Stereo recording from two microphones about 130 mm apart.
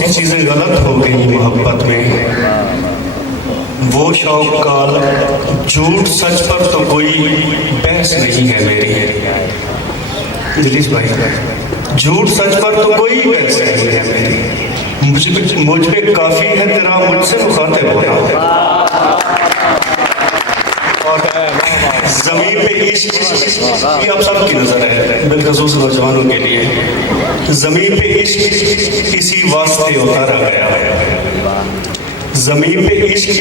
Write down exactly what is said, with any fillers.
ये चीज़ें गलत हो गई मोहब्बत में। वो शौक काल झूठ सच पर तो कोई बहस नहीं है मेरी। दिलीस भाई, झूठ सच पर तो कोई बहस नहीं है मेरी। मुझे मुझ पे काफ़ी है तेरा मुझसे मुखातिब होना। ज़मीन पे इश्क ये आप सब की नज़र है, बिलखसूस नौजवानों के लिए। ज़मीन पे इश्क इसी वास्ते उतारा गया है। ज़मीन पे इश्क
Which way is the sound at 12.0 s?
20° left (ahead or behind).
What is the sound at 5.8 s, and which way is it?
Speech, 20° left (ahead or behind).